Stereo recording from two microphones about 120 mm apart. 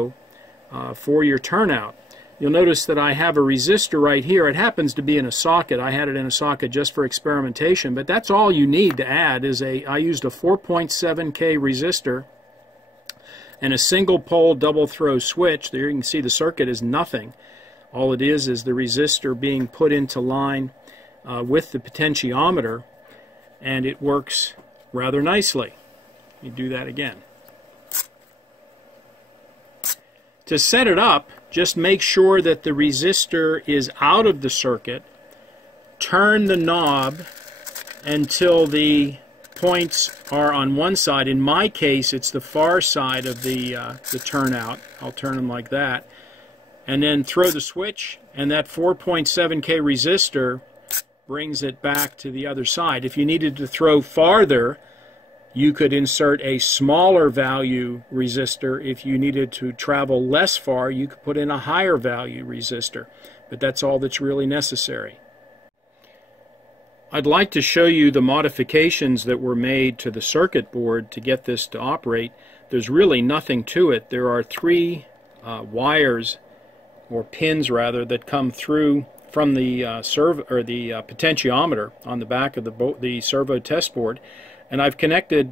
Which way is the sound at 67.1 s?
15° right (ahead or behind).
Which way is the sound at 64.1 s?
20° right (ahead or behind).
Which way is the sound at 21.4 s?
20° right (ahead or behind).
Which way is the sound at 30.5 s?
25° right (ahead or behind).